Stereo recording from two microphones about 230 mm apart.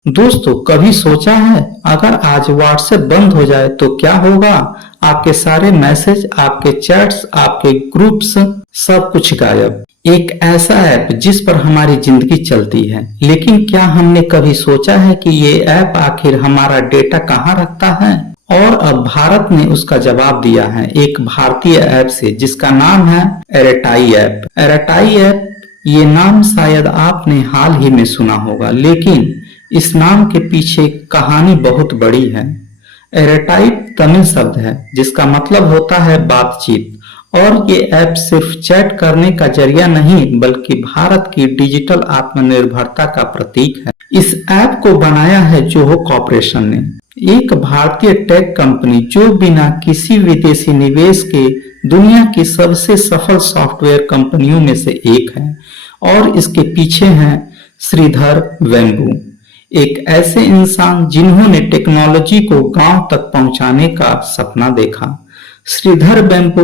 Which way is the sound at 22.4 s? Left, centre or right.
Left.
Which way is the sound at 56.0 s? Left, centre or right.
Left.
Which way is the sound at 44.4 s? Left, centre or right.
Left.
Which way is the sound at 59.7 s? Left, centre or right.
Left.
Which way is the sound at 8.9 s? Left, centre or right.
Left.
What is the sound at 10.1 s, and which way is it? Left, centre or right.
Speech, left.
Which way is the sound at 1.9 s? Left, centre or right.
Left.